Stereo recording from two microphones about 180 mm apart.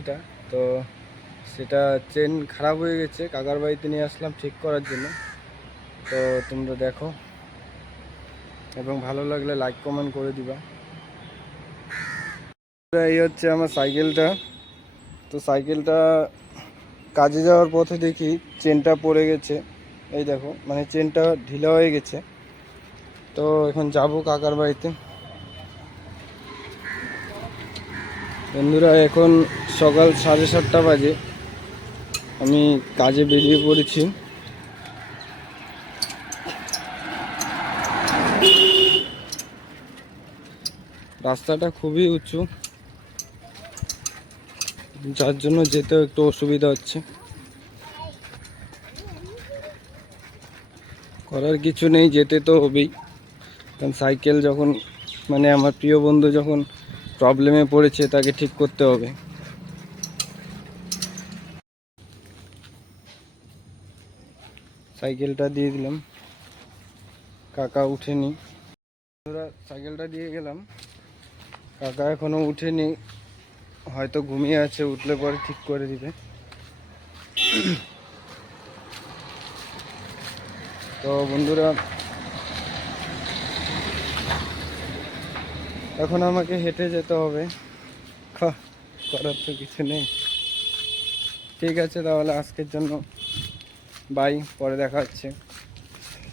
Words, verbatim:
এটা তো সেটা চেন খারাপ হয়ে গেছে, কাকার বাড়িতে নিয়ে আসলাম ঠিক করার জন্য। তো তোমরা দেখো এবং ভালো লাগলে লাইক কমেন্ট করে দিবা। এই হচ্ছে আমার সাইকেলটা। তো সাইকেলটা কাজে যাওয়ার পথে দেখি চেনটা পড়ে গেছে, এই দেখো মানে চেনটা ঢিলা হয়ে গেছে। তো এখন যাব কাকার বাড়িতে। বন্ধুরা এখন সকাল সাড়ে সাতটা বাজে, আমি কাজে বেরিয়ে পড়েছি। রাস্তাটা খুবই উঁচু, যার জন্য যেতেও একটু অসুবিধা হচ্ছে। করার কিছু নেই, যেতে তো হবেই, কারণ সাইকেল যখন মানে আমার প্রিয় বন্ধু যখন প্রবলেমে পড়েছে তাকে ঠিক করতে হবে। সাইকেলটা দিয়ে দিলাম, কাকা উঠেনি। সাইকেলটা দিয়ে গেলাম, কাকা এখনো উঠেনি, হয়তো ঘুমিয়ে আছে, উঠলে পরে ঠিক করে দিবে। তো বন্ধুরা এখন আমাকে হেঁটে যেতে হবে, করার তো কিছু নেই। ঠিক আছে তাহলে আজকের জন্য বাই, পরে দেখা হচ্ছে।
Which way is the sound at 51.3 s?
30° left (ahead or behind).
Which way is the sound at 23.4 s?
25° left (ahead or behind).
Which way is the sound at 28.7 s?
40° left (ahead or behind).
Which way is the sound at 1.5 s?
10° left (ahead or behind).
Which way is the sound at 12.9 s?
15° left (ahead or behind).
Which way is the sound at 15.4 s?
20° left (ahead or behind).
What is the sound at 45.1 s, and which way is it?
Speech, 35° left (ahead or behind).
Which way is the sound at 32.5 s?
40° left (ahead or behind).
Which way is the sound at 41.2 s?
30° left (ahead or behind).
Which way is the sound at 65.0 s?
Centre (ahead or behind).